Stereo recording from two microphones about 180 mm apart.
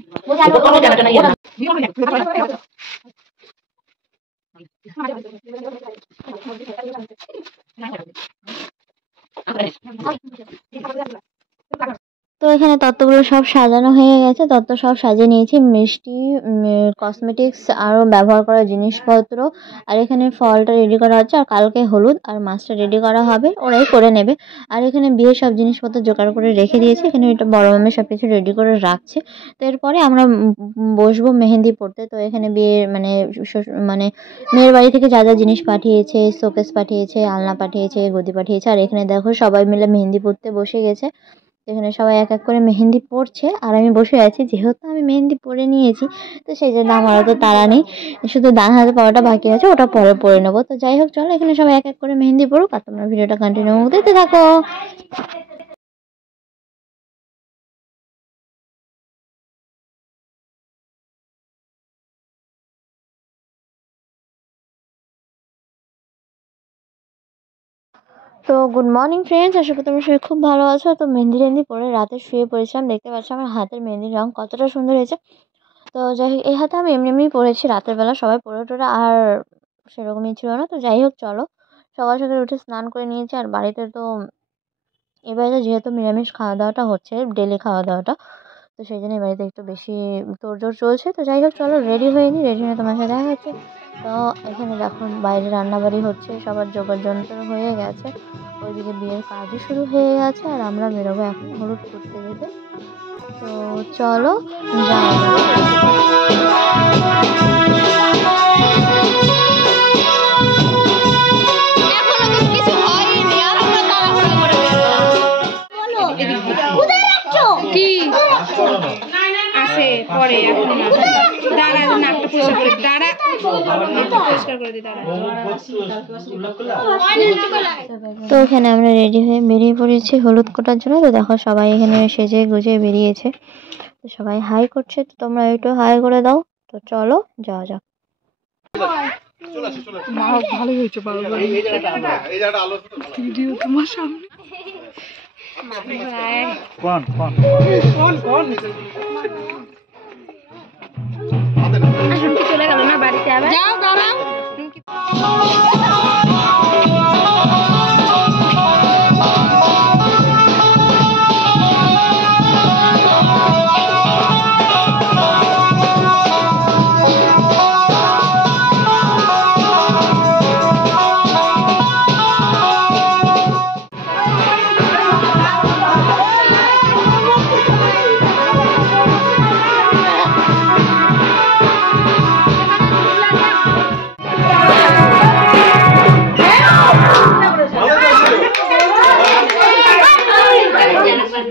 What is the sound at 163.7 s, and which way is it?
Music, centre (ahead or behind).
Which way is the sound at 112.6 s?
5° right (ahead or behind).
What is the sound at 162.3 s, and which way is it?
Music, 50° right (ahead or behind).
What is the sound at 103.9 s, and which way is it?
Speech, 20° right (ahead or behind).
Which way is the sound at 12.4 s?
45° right (ahead or behind).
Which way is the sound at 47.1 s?
35° right (ahead or behind).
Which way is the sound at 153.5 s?
45° left (ahead or behind).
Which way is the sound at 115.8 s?
30° left (ahead or behind).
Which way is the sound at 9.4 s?
60° left (ahead or behind).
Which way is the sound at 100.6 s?
10° right (ahead or behind).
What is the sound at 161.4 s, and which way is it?
Music, 35° right (ahead or behind).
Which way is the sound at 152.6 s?
40° right (ahead or behind).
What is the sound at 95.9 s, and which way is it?
Speech, 15° right (ahead or behind).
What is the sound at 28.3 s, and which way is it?
A woman's voice, 30° right (ahead or behind).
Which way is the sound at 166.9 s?
50° right (ahead or behind).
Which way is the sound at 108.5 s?
45° left (ahead or behind).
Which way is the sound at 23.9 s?
30° right (ahead or behind).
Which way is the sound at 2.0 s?
10° right (ahead or behind).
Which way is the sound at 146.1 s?
40° left (ahead or behind).